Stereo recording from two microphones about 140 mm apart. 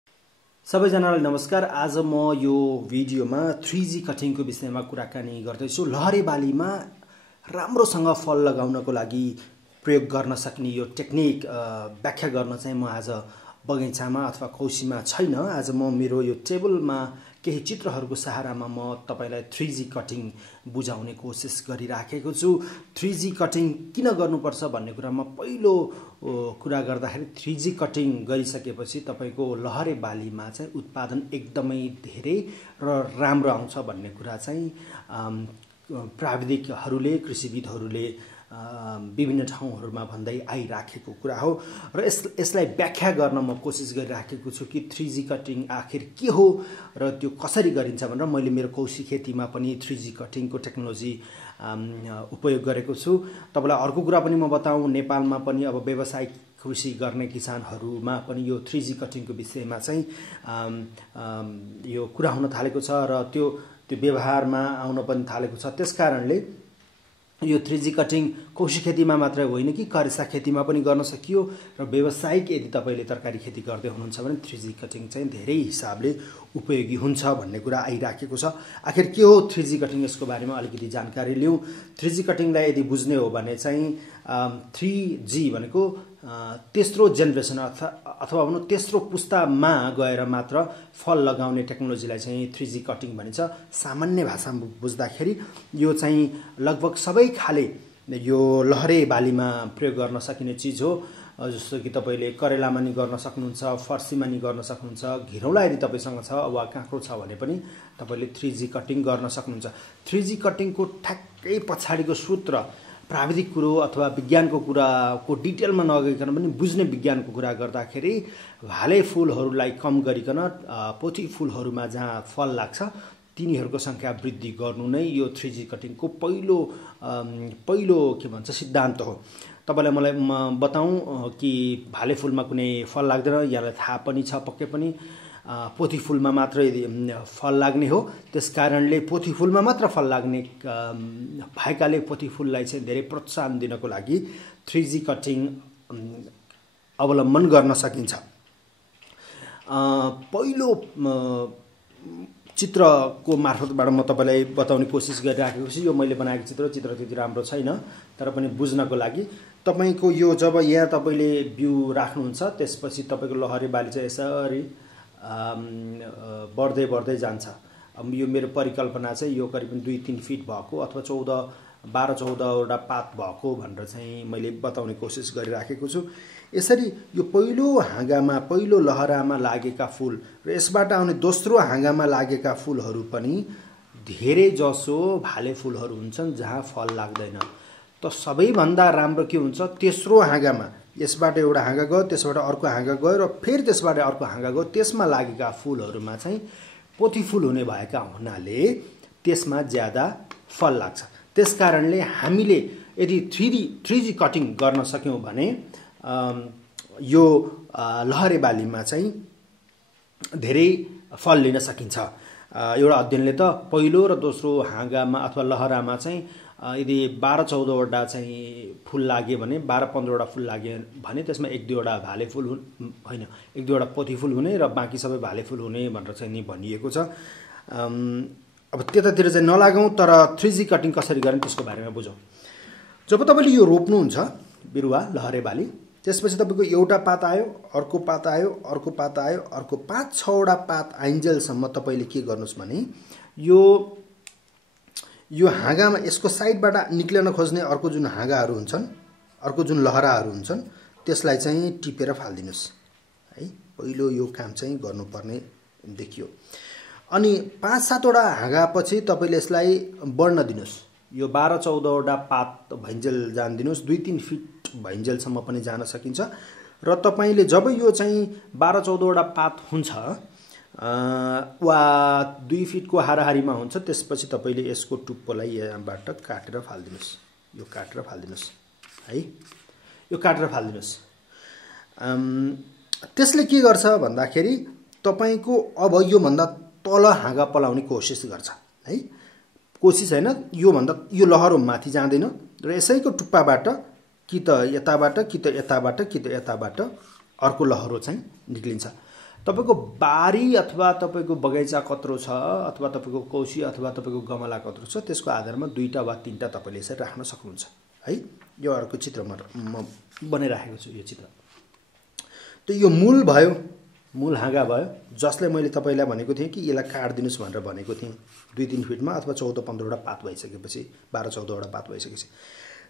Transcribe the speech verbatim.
सबैजनालाई नमस्कार। आज म यो भिडियोमा थ्री जी कटिङको विषयमा कुराकानी गर्दैछु। लहरे बालीमा राम्रोसँग फल लगाउनको लागि प्रयोग गर्न सक्ने यो टेक्निक व्याख्या गर्न चाहिँ म आज बगैँचामा अथवा कौशीमा छैन। आज म मेरो यो टेबलमा केही चित्रहरूको सहारामा म तपाईलाई थ्री जी कटिङ बुझाउने कोसिस गरिराखेको छु। थ्री जी कटिङ किन गर्नुपर्छ भन्ने कुरामा पहिलो कुरा गर्दाखेरि थ्री जी कटिङ गरिसकेपछि तपाईको लहरे बालीमा चाहिँ उत्पादन एकदमै धेरै र राम्रो आउँछ भन्ने कुरा चाहिँ प्राविधिकहरूले कृषिविदहरूले विभिन्न ठाउँहरुमा भन्दै आइराखेको कुरा हो र यस यसलाई व्याख्या गर्न म कोसिस गरिराखेको छु कि थ्री जी कटिङ आखिर के हो र त्यो कसरी गरिन्छ भनेर मैले मेरो कौशी खेतीमा पनि थ्री जी कटिङको टेक्नोलोजी उपयोग गरेको छु। तपाईलाई अर्को कुरा पनि म बताउँ, नेपालमा पनि अब व्यावसायिक कृषि गर्ने किसानहरुमा पनि यो थ्री जी कटिङको विषयमा चाहिँ यो कुरा हुन थालेको छ र त्यो त्यो व्यवहारमा आउन पनि थालेको छ। त्यसकारणले यो थ्री जी कटिङ कौशी खेतीमा मात्रै होइन कि करेसा खेतीमा पनि गर्न सकियो र व्यावसायिक यदि तपाईले तरकारी खेती गर्दै हुनुहुन्छ भने थ्री जी कटिङ चाहिँ धेरै हिसाबले उपयोगी हुन्छ भन्ने कुरा आइराखेको छ। आखिर के हो थ्री जी कटिङ, यसको बारेमा अलिकति जानकारी लिउँ। थ्री जी कटिङलाई यदि बुझ्ने हो भने चाहिँ थ्री जी भनेको तेस्रो जेनेरेसन अथवा भनौँ तेस्रो पुस्तामा गएर मात्र फल लगाउने टेक्नोलोजीलाई चाहिँ थ्री जी कटिङ भनिन्छ। सामान्य भाषामा बुझ्दाखेरि यो चाहिँ लगभग सबै खाले यो लहरे बालीमा प्रयोग गर्न सकिने चिज हो। जस्तो कि तपाईले करेलामा नि गर्न सक्नुहुन्छ, फर्सीमा नि गर्न सक्नुहुन्छ, घिरौँला यदि तपाईसँग छ वा काँक्रो छ भने पनि तपाईले थ्री जी कटिङ गर्न सक्नुहुन्छ। थ्री जी कटिङको ठ्याक्कै पछाडिको सूत्र प्राविधिक कुरो अथवा विज्ञानको कुराको डिटेलमा नगइकन पनि बुझ्ने विज्ञानको कुरा गर्दाखेरि भाले फूलहरूलाई कम गरिकन पोथी फूलहरूमा जहाँ फल लाग्छ तिनीहरूको संख्या वृद्धि गर्नु नै यो थ्री जी कटिङको पहिलो पहिलो के भन्छ सिद्धान्त हो। तपाईलाई मलाई म बताउँ कि भाले फूलमा कुनै फल लाग्दैन, यहाँलाई थाहा पनि छ पक्कै पनि। पोथी फूलमा मात्र यदि फल लाग्ने हो, त्यसकारणले पोथी फूलमा मात्र फल लाग्ने भएकाले पोथी फूललाई चाहिँ धेरै प्रोत्साहन दिनको लागि थ्री जी कटिङ अवलम्बन गर्न सकिन्छ। पहिलो चित्रको मार्फतबाट म तपाईलाई बताउने कोसिस गरिराखेको छु। यो मैले बनाएको चित्र चित्र त्यति राम्रो छैन, तर पनि बुझ्नको लागि तपाईको यो जब यहाँ तपाईले बिउ राख्नुहुन्छ त्यसपछि तपाईको लहरे बाली चाहिँ यसरी बढ्दै बढ्दै जान्छ। यो मेरो परिकल्पना चाहिँ यो करिब दुई तीन फिट भएको अथवा चौध बाह्र चौधवटा पात भएको भनेर चाहिँ मैले बताउने कोसिस गरिराखेको छु। यसरी यो पहिलो हाँगामा पहिलो लहरामा लागेका फूल र यसबाट आउने दोस्रो हाँगामा लागेका फूलहरू पनि धेरै जसो भाले फूलहरू हुन्छन् जहाँ फल लाग्दैन। त सबैभन्दा राम्रो के हुन्छ, तेस्रो हाँगामा यसबाट एउटा हाँगा गयो, त्यसबाट अर्को हाँगा गयो र फेरि त्यसबाट अर्को हाँगा गयो, त्यसमा लागेका फूलहरूमा चाहिँ पोथी फूल हुने भएका हुनाले त्यसमा ज्यादा फल लाग्छ। त्यसकारणले हामीले यदि three D three G cutting गर्न सक्यौँ भने यो लहरे बालीमा चाहिँ धेरै फल लिन सकिन्छ। एउटा अध्ययनले त पहिलो र दोस्रो हाँगामा अथवा लहरामा चाहिँ यदि बाह्र चौधवटा चाहिँ फूल लाग्यो भने बाह्र पन्ध्रवटा फूल लाग्यो भने त्यसमा एक दुईवटा भाले फूल होइन एक दुईवटा पोथी फूल हुने र बाँकी सबै भाले फूल हुने भनेर चाहिँ नि भनिएको छ। अब त्यतातिर चाहिँ नलागौँ, तर थ्री जी कटिङ कसरी गर्ने त्यसको बारेमा बुझौँ। जब तपाईँले यो रोप्नुहुन्छ बिरुवा लहरे बाली, त्यसपछि तपाईँको एउटा पात आयो, अर्को पात आयो, अर्को पात आयो, अर्को पाँच छवटा पात आइन्जेलसम्म तपाईँले के गर्नुहोस् भने यो यो हाँगामा यसको साइडबाट निक्लन खोज्ने अर्को जुन हाँगाहरू हुन्छन्, अर्को जुन लहराहरू हुन्छन्, त्यसलाई चाहिँ टिपेर फालिदिनुहोस् है। पहिलो यो काम चाहिँ गर्नुपर्ने देखियो। अनि पाँच सातवटा हाँगापछि तपाईँले यसलाई बढ्न दिनुहोस्। यो बाह्र चौधवटा पात भइन्जेल जान दिनुहोस्, दुई तिन फिट भइन्जेलसम्म पनि जान सकिन्छ। र तपाईँले जब यो चाहिँ बाह्र चौधवटा पात हुन्छ वा दुई फिटको हाराहारीमा हुन्छ, त्यसपछि तपाईँले यसको टुप्पोलाई यहाँबाट काटेर फालिदिनुहोस्। यो काटेर फालिदिनुहोस् है, यो काटेर फालिदिनुहोस्। त्यसले के गर्छ भन्दाखेरि तपाईँको अब योभन्दा तल हाँगा पलाउने कोसिस गर्छ है। कोसिस होइन, योभन्दा यो लहरो माथि जाँदैन र यसैको टुप्पाबाट कि त यताबाट कि त यताबाट कि त यताबाट अर्को लहरो चाहिँ निक्लिन्छ। तपाईँको बारी अथवा तपाईँको बगैँचा कत्रो छ अथवा तपाईँको कौसी अथवा तपाईँको गमला कत्रो छ, त्यसको आधारमा दुईवटा वा तिनवटा तपाईँले यसरी राख्न सक्नुहुन्छ है। यो अर्को चित्र म बनाइराखेको छु। यो चित्र त यो मूल भयो, मूल हाँगा भयो, जसले मैले तपाईँलाई भनेको थिएँ कि यसलाई काटिदिनुहोस् भनेर भनेको थिएँ दुई तिन फिटमा अथवा चौध पन्ध्रवटा पात भइसकेपछि, बाह्र चौधवटा पात भइसकेपछि।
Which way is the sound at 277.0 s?
25° left (ahead or behind).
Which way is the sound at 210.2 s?
40° left (ahead or behind).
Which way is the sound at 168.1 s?
30° left (ahead or behind).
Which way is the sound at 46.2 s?
30° left (ahead or behind).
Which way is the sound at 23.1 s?
25° left (ahead or behind).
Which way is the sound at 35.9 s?
35° left (ahead or behind).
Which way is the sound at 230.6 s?
40° left (ahead or behind).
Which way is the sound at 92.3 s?
35° left (ahead or behind).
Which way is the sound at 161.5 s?
30° left (ahead or behind).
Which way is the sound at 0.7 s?
20° left (ahead or behind).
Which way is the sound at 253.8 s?
30° left (ahead or behind).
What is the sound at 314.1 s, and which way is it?
Speech, 35° left (ahead or behind).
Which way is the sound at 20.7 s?
25° left (ahead or behind).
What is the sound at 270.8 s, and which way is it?
Speech, 25° left (ahead or behind).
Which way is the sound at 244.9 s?
30° left (ahead or behind).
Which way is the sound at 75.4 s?
30° left (ahead or behind).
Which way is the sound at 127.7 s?
35° left (ahead or behind).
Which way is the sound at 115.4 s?
30° left (ahead or behind).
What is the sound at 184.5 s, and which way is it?
Speech, 35° left (ahead or behind).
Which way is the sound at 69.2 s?
30° left (ahead or behind).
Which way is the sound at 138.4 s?
40° left (ahead or behind).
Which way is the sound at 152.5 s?
30° left (ahead or behind).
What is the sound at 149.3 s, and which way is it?
Speech, 30° left (ahead or behind).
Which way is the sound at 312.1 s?
30° left (ahead or behind).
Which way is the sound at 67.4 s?
30° left (ahead or behind).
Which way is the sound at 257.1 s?
30° left (ahead or behind).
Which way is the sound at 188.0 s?
35° left (ahead or behind).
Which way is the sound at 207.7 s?
35° left (ahead or behind).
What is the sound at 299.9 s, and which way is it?
Speech, 30° left (ahead or behind).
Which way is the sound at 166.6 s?
30° left (ahead or behind).